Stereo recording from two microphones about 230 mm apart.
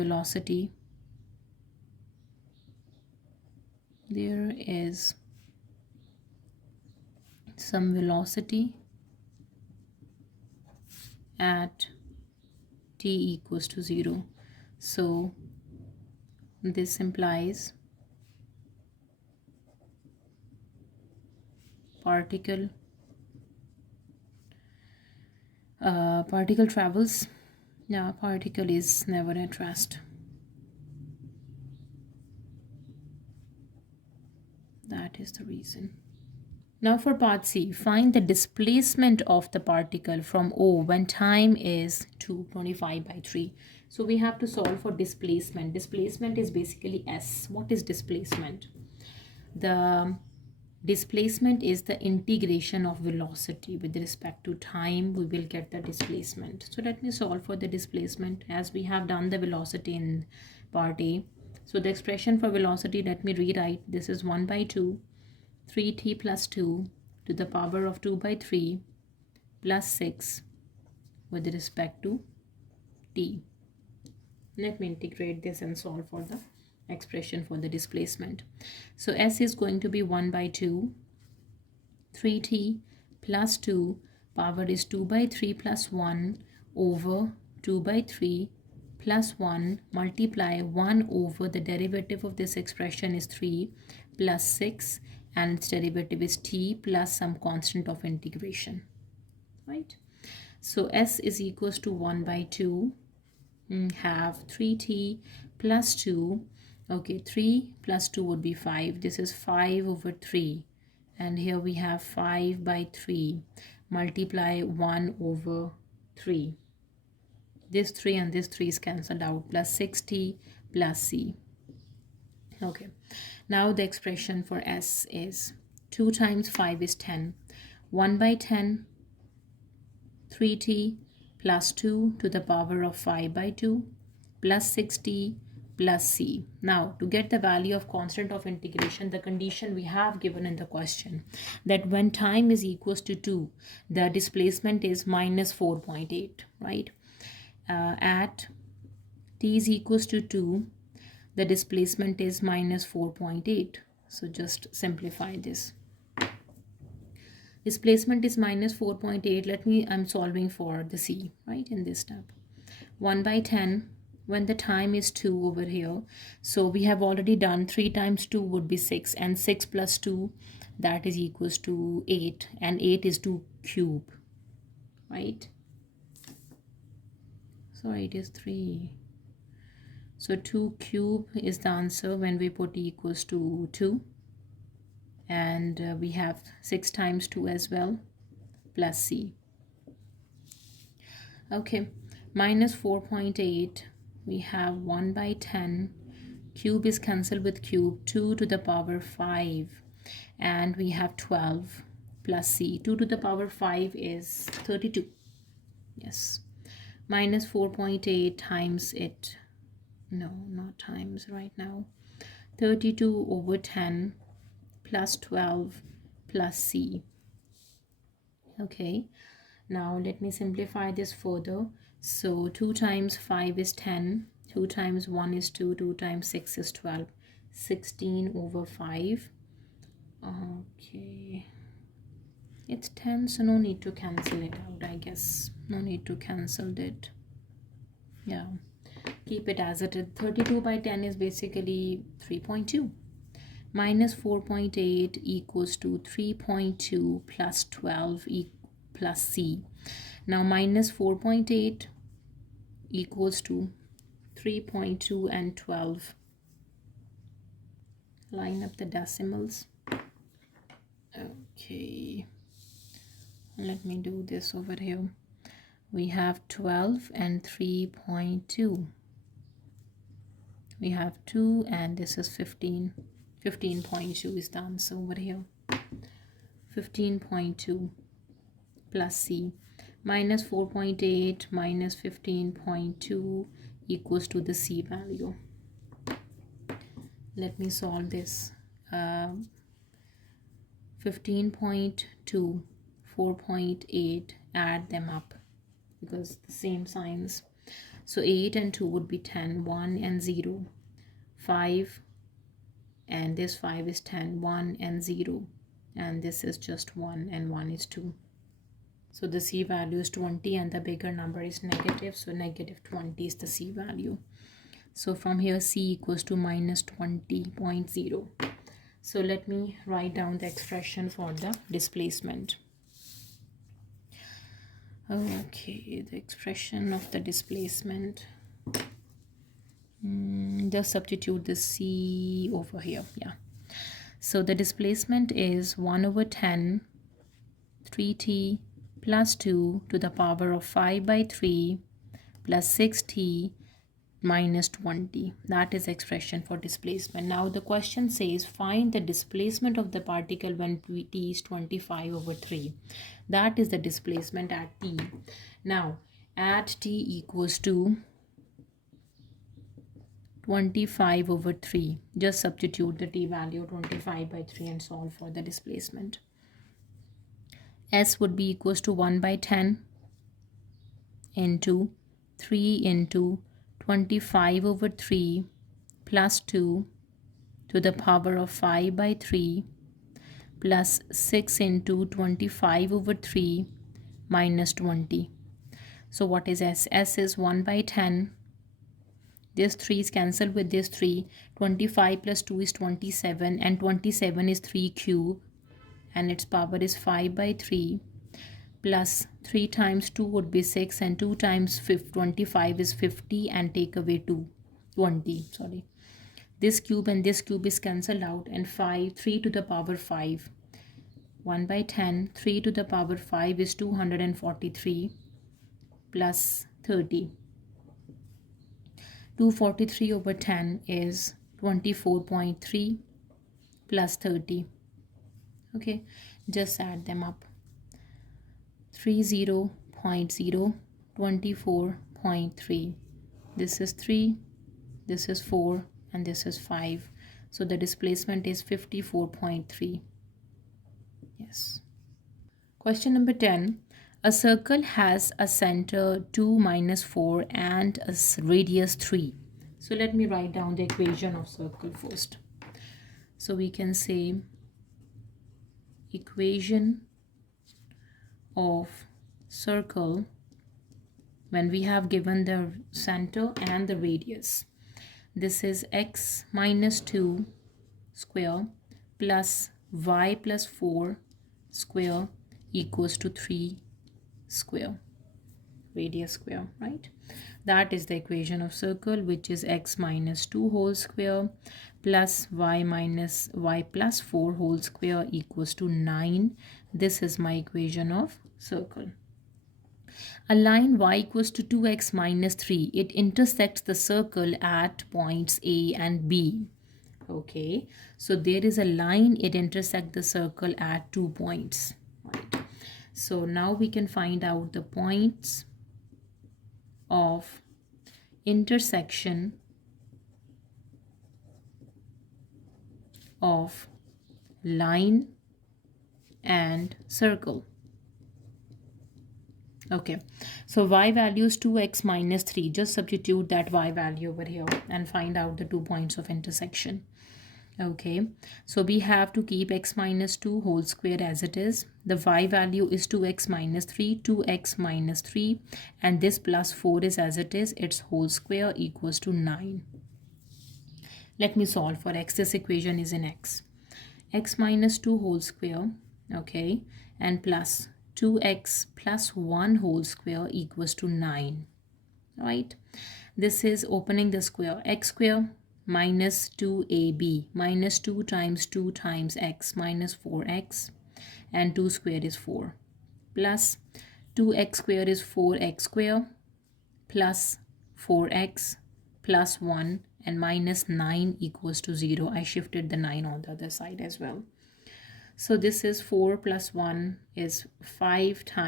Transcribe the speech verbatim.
velocity. There is some velocity at t equals to zero. So this implies particle uh, particle travels. Now particle is never at rest. That is the reason. Now for part C, find the displacement of the particle from O when time is two twenty-five by three. So we have to solve for displacement. Displacement is basically S. What is displacement? The displacement is the integration of velocity with respect to time. We will get the displacement. So let me solve for the displacement as we have done the velocity in part A. So the expression for velocity, let me rewrite. This is one by two, three t plus two to the power of two by three plus six with respect to t. Let me integrate this and solve for the expression for the displacement. So S is going to be one by two, three t plus two, power is two by three plus one over two by three plus one, multiply one over the derivative of this expression is three plus six, and its derivative is t plus some constant of integration, right? So S is equals to one by two, have three t plus two. Okay, three plus two would be five. This is five over three, and here we have five by three, multiply one over three. This three and this three is cancelled out, plus six t plus c. Okay, now the expression for S is two times five is ten. one by ten, three t plus two to the power of five by two plus six t plus c. Now to get the value of constant of integration, the condition we have given in the question that when time is equals to two, the displacement is minus four point eight, right? Uh, at t is equals to two, the displacement is minus four point eight. So just simplify this. Displacement is minus four point eight. Let me, I'm solving for the c, right, in this step. one by ten, when the time is two over here. So we have already done three times two would be six, and six plus two, that is equals to eight, and eight is two cube, right? Sorry, it is three. So two cube is the answer when we put e equals to two. And uh, we have six times two as well, plus c. Okay, minus four point eight. We have one by ten. Cube is cancelled with cube. two to the power five. And we have twelve plus c. two to the power five is thirty-two. Yes. Minus four point eight times it. No, not times right now. thirty-two over ten plus twelve plus c. Okay, now let me simplify this further. So two times five is ten, two times one is two, two times six is twelve, sixteen over five. Okay, it's ten, so no need to cancel it out, I guess. No need to cancel it. Yeah, keep it as it is. thirty-two by ten is basically three point two. Minus four point eight equals to three point two plus twelve e plus c. Now minus four point eight equals to three point two and twelve. Line up the decimals. Okay, let me do this over here. We have twelve and three point two. We have two and this is fifteen. fifteen point two is the answer over here. fifteen point two plus c. Minus four point eight minus fifteen point two equals to the c value. Let me solve this. Uh, fifteen point two, four point eight, add them up because the same signs. So eight and two would be ten, one and zero. five and this five is ten, one and zero. And this is just one and one is two. So the C value is twenty and the bigger number is negative. So negative twenty is the C value. So from here C equals to minus twenty point zero. So let me write down the expression for the displacement. Okay, the expression of the displacement. Mm, just substitute the C over here. Yeah. So the displacement is one over ten, three t plus two to the power of five by three plus six t minus twenty. That is expression for displacement. Now the question says find the displacement of the particle when t is twenty-five over three. That is the displacement at t. Now at t equals to twenty-five over three. Just substitute the t value twenty-five by three and solve for the displacement. S would be equals to one by ten into three into twenty-five over three plus two to the power of five by three plus six into twenty-five over three minus twenty. So what is S? S is one by ten. This three is cancelled with this three. twenty-five plus two is twenty-seven and twenty-seven is three cube and its power is five by three plus three times two would be six and two times twenty-five is fifty and take away two, twenty, sorry. This cube and this cube is cancelled out and five, three to the power five. one by ten, three to the power five is two hundred forty-three plus thirty. two hundred forty-three over ten is twenty-four point three plus thirty. Okay, just add them up. thirty point zero, twenty-four point three. This is three, this is four, and this is five. So the displacement is fifty-four point three. Yes. Question number ten. A circle has a center two minus four and a radius three. So let me write down the equation of circle first. So we can say equation of circle when we have given the center and the radius. This is x minus two square plus y plus four square equals to three square, radius square, right? That is the equation of circle, which is x minus two whole square plus y minus y plus four whole square equals to nine. This is my equation of circle. A line y equals to two x minus three. It intersects the circle at points A and B. Okay, so there is a line, it intersects the circle at two points, right? So now we can find out the points of intersection of line and circle. Okay, so y value is two x minus three. Just substitute that y value over here and find out the two points of intersection. Okay, so we have to keep x minus two whole square as it is. The y value is two x minus three, two x minus three, and this plus four is as it is. Its whole square equals to nine. Let me solve for x. This equation is in x. X minus two whole square, okay, and plus two x plus one whole square equals to nine, right? This is opening the square. X square minus two a b minus two times two times x minus four x, and two squared is four, plus two x squared is four x squared plus four x plus one, and minus nine equals to zero. I shifted the nine on the other side as well. So this is four plus one is five times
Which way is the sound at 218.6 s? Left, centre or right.
Left.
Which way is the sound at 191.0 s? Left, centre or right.
Left.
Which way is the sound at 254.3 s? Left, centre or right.
Left.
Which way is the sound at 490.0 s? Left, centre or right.
Left.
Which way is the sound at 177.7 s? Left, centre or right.
Left.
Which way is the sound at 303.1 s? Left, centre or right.
Left.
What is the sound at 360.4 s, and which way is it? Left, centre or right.
A woman's voice, left.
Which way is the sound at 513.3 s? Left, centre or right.
Left.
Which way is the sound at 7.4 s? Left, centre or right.
Left.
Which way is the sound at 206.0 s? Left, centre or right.
Left.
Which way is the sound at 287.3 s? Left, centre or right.
Left.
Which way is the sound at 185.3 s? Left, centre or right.
Left.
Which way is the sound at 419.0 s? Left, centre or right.
Left.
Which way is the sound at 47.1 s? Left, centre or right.
Left.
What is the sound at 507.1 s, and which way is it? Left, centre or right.
A woman's voice, left.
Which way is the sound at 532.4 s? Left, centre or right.
Left.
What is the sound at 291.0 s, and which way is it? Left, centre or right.
A woman's voice, left.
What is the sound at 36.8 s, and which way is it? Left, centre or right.
A woman's voice, left.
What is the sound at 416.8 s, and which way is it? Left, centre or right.
A woman's voice, left.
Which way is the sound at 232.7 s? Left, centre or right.
Left.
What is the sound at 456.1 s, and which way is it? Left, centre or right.
A woman's voice, left.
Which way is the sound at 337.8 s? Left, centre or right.
Left.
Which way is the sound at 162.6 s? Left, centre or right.
Left.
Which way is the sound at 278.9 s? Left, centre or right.
Left.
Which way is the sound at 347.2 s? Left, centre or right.
Left.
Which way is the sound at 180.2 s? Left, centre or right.
Left.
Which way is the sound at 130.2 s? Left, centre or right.
Left.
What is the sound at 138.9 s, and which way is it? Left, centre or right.
Speech, left.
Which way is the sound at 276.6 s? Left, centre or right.
Left.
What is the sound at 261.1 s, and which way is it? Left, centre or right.
Speech, left.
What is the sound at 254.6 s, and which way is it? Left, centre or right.
Speech, left.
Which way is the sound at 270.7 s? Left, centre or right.
Left.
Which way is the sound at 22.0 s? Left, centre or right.
Left.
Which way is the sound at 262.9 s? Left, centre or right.
Left.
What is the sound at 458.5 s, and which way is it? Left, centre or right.
A woman's voice, left.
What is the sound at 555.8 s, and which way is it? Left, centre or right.
A woman's voice, left.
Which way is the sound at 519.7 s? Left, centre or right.
Left.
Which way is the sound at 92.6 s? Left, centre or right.
Left.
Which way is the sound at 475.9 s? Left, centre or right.
Left.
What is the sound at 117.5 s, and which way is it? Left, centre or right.
Speech, left.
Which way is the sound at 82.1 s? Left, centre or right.
Left.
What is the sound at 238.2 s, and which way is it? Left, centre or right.
A woman's voice, left.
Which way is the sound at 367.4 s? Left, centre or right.
Left.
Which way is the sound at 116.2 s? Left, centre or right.
Left.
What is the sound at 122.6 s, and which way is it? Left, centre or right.
Speech, left.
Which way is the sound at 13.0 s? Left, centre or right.
Left.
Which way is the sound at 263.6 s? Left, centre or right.
Left.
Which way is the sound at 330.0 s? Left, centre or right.
Left.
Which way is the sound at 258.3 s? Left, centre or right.
Left.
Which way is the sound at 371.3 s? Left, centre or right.
Left.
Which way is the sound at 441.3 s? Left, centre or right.
Left.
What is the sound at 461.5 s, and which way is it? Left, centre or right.
A woman's voice, left.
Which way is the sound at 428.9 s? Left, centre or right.
Left.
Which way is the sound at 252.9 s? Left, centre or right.
Left.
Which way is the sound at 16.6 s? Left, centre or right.
Left.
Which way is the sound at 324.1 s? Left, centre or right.
Left.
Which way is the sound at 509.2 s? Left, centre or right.
Left.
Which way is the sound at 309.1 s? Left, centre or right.
Left.